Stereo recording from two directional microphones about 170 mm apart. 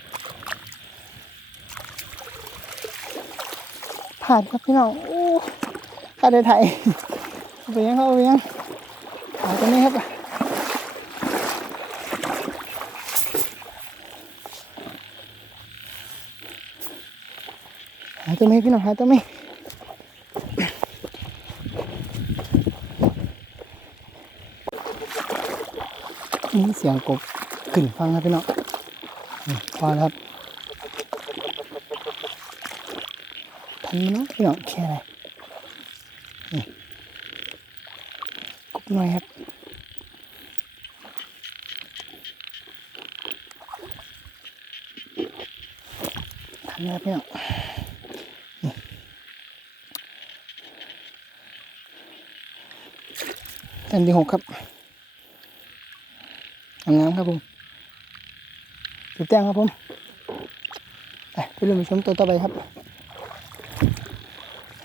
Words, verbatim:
ผ่านครับพี่น้องโอ้ข้าได้ถ่ายไปยังเข้าไปยังถ่ายตรงนี้ครับหาตัวนี้พี่น้องหาตัวนี้นี่เสียงกบขึ้นฟังครับพี่น้องพอแล้วครับทันไหมเนาะพี่น้องแค่ไหนนี่กบหน่อยครับทันไหมพี่น้องแต้มที่หกครับงามครับผมจุดแต้มครับผมไปไปลุ้นไปชมตัวต่อไปครับ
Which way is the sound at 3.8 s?
15° left (ahead or behind).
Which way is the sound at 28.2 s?
15° right (ahead or behind).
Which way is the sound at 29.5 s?
5° right (ahead or behind).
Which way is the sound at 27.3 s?
10° right (ahead or behind).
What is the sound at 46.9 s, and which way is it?
Speech, 5° right (ahead or behind).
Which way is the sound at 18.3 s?
15° right (ahead or behind).